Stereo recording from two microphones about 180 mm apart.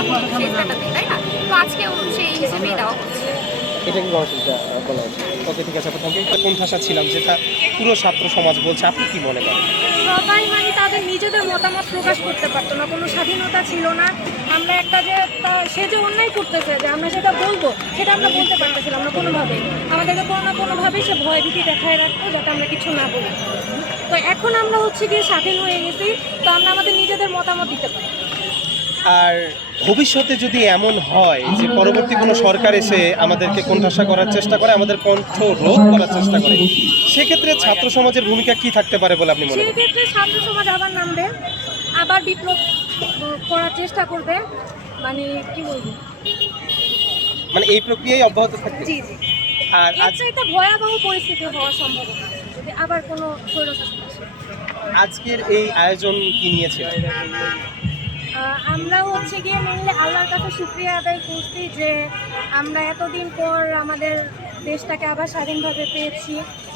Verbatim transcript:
সিজদাটাতে, তাই না? তো আজকেও সেই হিসেবেই দেওয়া হচ্ছে। এটা কি গণশিক্ষা বলা হচ্ছে? ওকে, ঠিক আছে। প্রথমে কোন ভাষা ছিলাম যেটা পুরো ছাত্র সমাজ বলছে, আপনি কি মনে করেন? সবাই মানে তাদের নিজেদের মতামত প্রকাশ করতে পারতো না, কোনো স্বাধীনতা ছিল না। আমরা একটা যে সে যে অন্যায় করতেছে যে আমরা সেটা বলবো, সেটা আমরা বলতে পারতেছিলাম না কোনোভাবেই। আমাদেরকে কোনো না কোনোভাবেই সে ভয়ভীতি দেখায় রাখতো যাতে আমরা কিছু না বলি। তো এখন আমরা হচ্ছে গিয়ে স্বাধীন হয়ে গেছি, তো আমরা আমাদের নিজেদের মতামত দিতে পারি। আর ভবিষ্যতে যদি এমন হয় যে পরবর্তী কোনো সরকার এসে আমাদেরকে কোণঠাসা করার চেষ্টা করে, আমাদের কণ্ঠ রোধ করার চেষ্টা করে, সেক্ষেত্রে ছাত্র সমাজের ভূমিকা কি থাকতে পারে বলে আপনি মনে করেন? সেক্ষেত্রে ছাত্র সমাজ আবার নামবে, আবার বিপ্লব করার চেষ্টা করবে। মানে কি বলবো, মানে এই প্রক্রিয়ায় অব্যাহত থাকবে। জি জি। আর আজকে এটা ভয়াবহ পরিস্থিতি হওয়ার সম্ভাবনা আছে যদি আবার কোনো স্বৈরশাসন আসে। আজকের এই আয়োজন কি নিয়েছিল? আমরা হচ্ছে গিয়ে মেনলি আল্লাহর কাছে শুকরিয়া আদায় করছি যে আমরা এতদিন পর আমাদের দেশটাকে আবার স্বাধীনভাবে পেয়েছি।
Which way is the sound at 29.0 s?
65° right (ahead or behind).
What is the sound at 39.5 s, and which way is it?
Speech, 25° right (ahead or behind).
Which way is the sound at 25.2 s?
25° right (ahead or behind).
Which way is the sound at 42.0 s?
25° right (ahead or behind).